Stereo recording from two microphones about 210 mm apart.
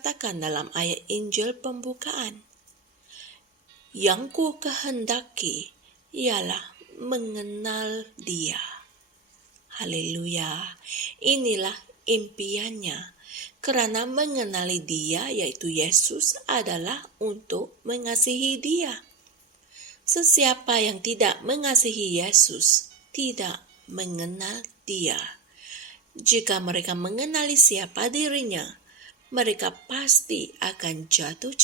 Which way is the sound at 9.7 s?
40° right (ahead or behind).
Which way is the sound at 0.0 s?
40° right (ahead or behind).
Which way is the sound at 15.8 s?
35° right (ahead or behind).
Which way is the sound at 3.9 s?
35° right (ahead or behind).